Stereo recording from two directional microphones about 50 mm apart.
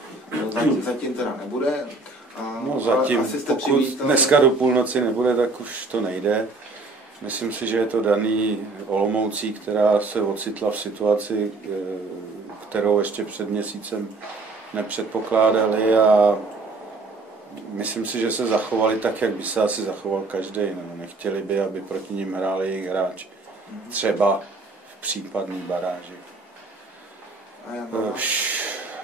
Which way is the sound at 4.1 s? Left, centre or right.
Right.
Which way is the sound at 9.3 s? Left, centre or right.
Right.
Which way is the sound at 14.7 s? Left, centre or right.
Right.